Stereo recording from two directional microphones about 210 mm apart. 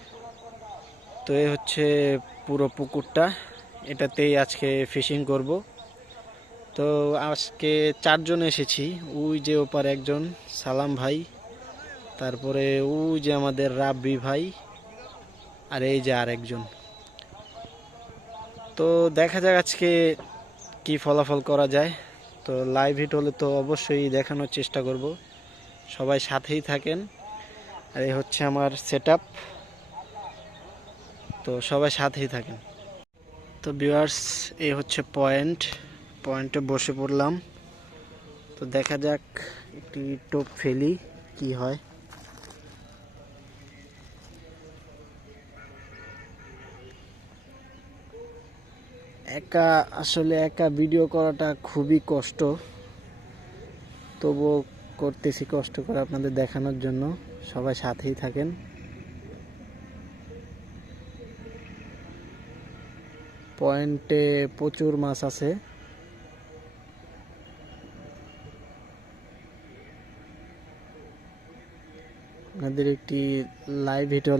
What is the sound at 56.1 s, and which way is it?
Speech, 15° right (ahead or behind).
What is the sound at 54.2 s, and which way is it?
Speech, 15° right (ahead or behind).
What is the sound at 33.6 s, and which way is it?
Speech, centre (ahead or behind).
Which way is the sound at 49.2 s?
15° right (ahead or behind).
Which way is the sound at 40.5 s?
10° right (ahead or behind).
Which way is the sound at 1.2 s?
Centre (ahead or behind).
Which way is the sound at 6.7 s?
5° left (ahead or behind).